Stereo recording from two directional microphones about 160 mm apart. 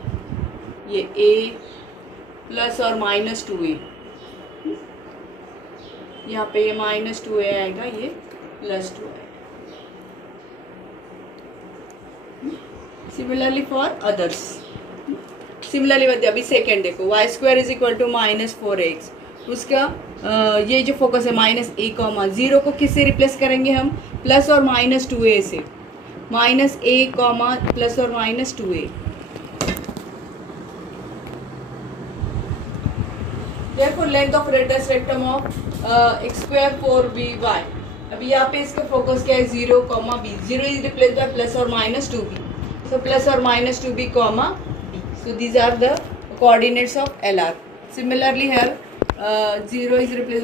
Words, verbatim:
ये a plus और minus two ए, यहाँ पे माइनस टू ए आएगा, ये प्लस टू आएगा। सिमिलरली फॉर अदर्स, सिमिलरली अभी सेकेंड देखो, Y square is equal to minus four x, उसका आ, ये जो फोकस है माइनस ए कॉमा जीरो को किससे रिप्लेस करेंगे हम, प्लस और माइनस टू ए से, माइनस ए कॉमा प्लस और minus two A. Therefore length of radius rectum of uh, x square four B Y. अभी यहाँ पे इसका फोकस क्या है, zero comma B, zero is replace by plus और minus to be, so plus और minus to be comma B, so these are the coordinates of L R. Similarly here uh, zero is replaced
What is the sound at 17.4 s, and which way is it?
Speech, 40° left (ahead or behind).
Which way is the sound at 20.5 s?
45° left (ahead or behind).